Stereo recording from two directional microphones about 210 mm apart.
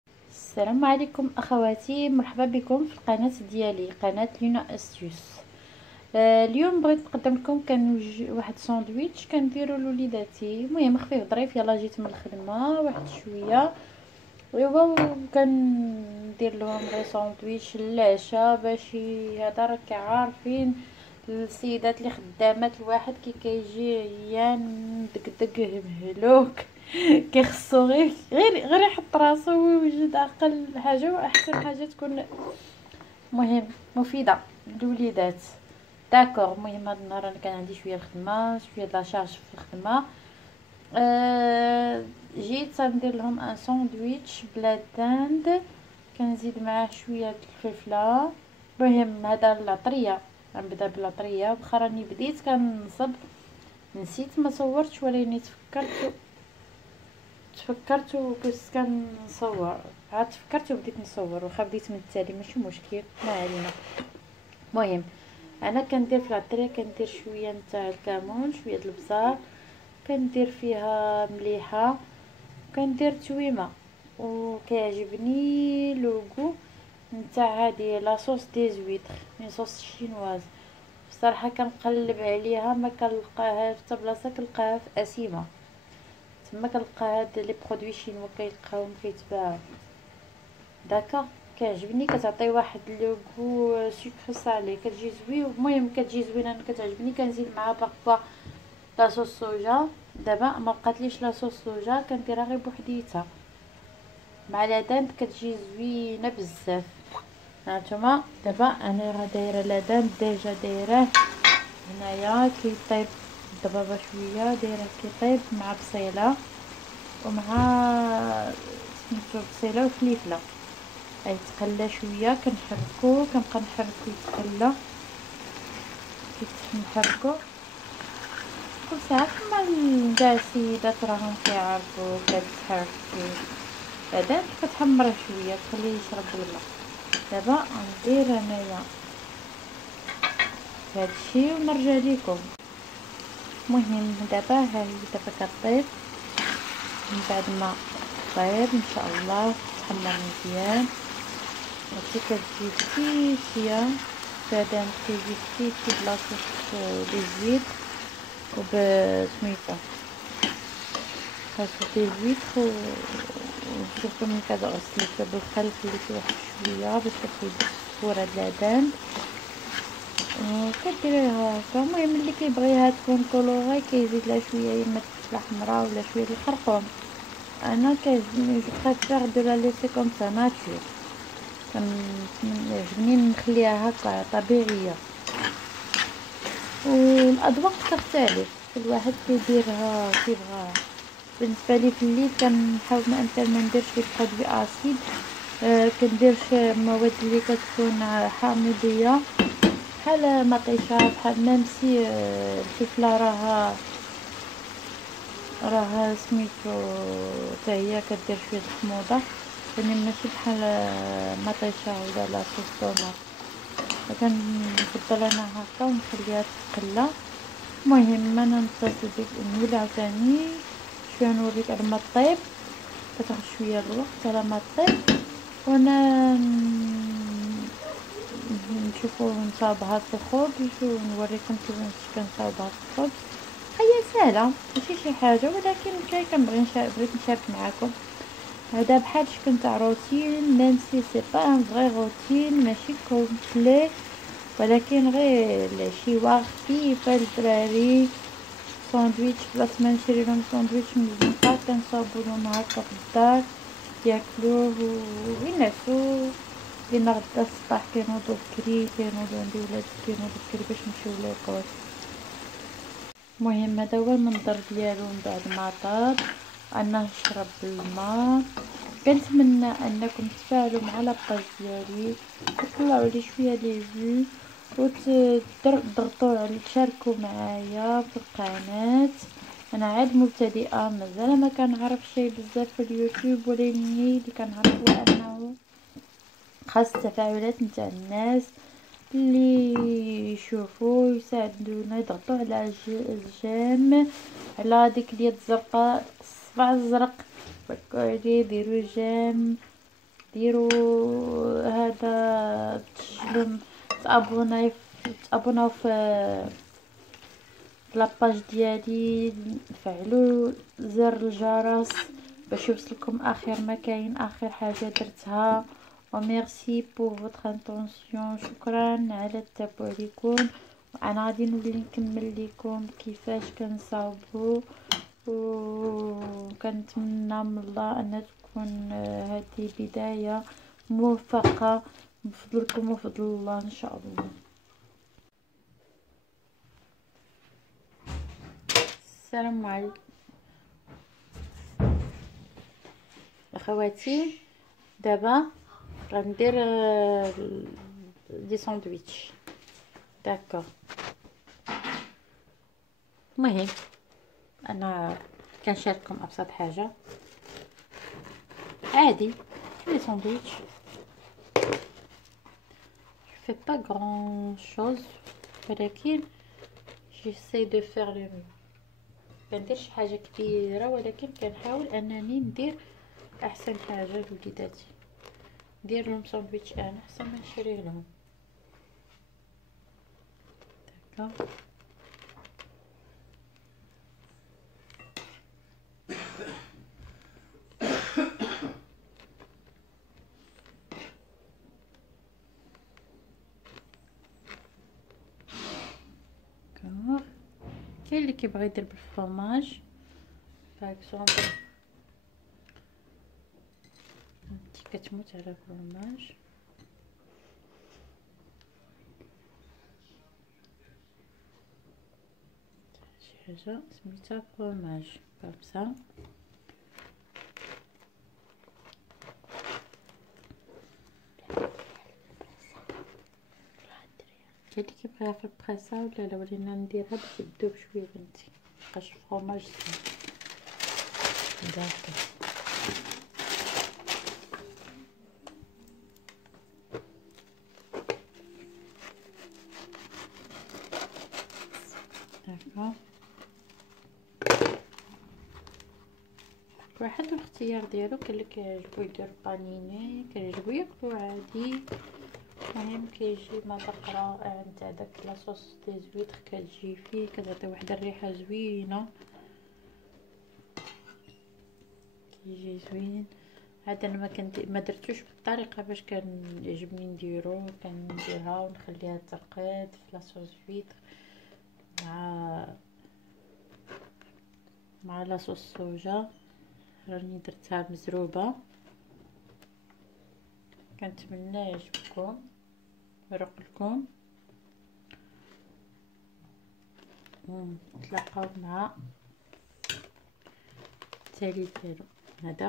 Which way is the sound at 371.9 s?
35° left (ahead or behind).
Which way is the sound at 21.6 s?
5° left (ahead or behind).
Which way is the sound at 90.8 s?
5° left (ahead or behind).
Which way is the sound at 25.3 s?
5° left (ahead or behind).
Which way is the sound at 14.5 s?
Centre (ahead or behind).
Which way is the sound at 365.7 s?
30° left (ahead or behind).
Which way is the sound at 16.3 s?
Centre (ahead or behind).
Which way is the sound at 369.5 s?
45° left (ahead or behind).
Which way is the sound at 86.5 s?
Centre (ahead or behind).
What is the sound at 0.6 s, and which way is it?
Speech, centre (ahead or behind).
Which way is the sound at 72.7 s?
5° left (ahead or behind).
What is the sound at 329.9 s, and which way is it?
Speech, 10° right (ahead or behind).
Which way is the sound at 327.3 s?
5° right (ahead or behind).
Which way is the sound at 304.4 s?
5° right (ahead or behind).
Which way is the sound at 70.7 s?
5° left (ahead or behind).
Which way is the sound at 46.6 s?
5° left (ahead or behind).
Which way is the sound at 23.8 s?
Centre (ahead or behind).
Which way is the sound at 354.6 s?
25° left (ahead or behind).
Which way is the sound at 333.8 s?
5° right (ahead or behind).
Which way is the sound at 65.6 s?
Centre (ahead or behind).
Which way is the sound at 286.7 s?
Centre (ahead or behind).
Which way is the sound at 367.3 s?
40° left (ahead or behind).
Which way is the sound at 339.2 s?
20° left (ahead or behind).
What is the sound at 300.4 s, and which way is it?
Speech, centre (ahead or behind).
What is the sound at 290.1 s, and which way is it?
Speech, 5° right (ahead or behind).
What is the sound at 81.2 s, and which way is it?
A woman's voice, 5° left (ahead or behind).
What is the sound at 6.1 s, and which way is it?
Speech, 5° left (ahead or behind).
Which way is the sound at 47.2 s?
5° left (ahead or behind).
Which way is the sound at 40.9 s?
Centre (ahead or behind).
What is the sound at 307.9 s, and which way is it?
Speech, 5° right (ahead or behind).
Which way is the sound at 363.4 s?
30° left (ahead or behind).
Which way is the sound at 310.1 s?
Centre (ahead or behind).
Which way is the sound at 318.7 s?
10° right (ahead or behind).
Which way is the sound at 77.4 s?
5° left (ahead or behind).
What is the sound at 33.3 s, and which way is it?
A woman's voice, 10° left (ahead or behind).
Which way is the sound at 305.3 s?
Centre (ahead or behind).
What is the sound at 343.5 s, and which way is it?
Speech, 10° left (ahead or behind).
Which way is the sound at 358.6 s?
25° left (ahead or behind).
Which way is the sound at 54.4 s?
5° left (ahead or behind).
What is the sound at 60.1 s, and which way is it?
A woman's voice, 5° right (ahead or behind).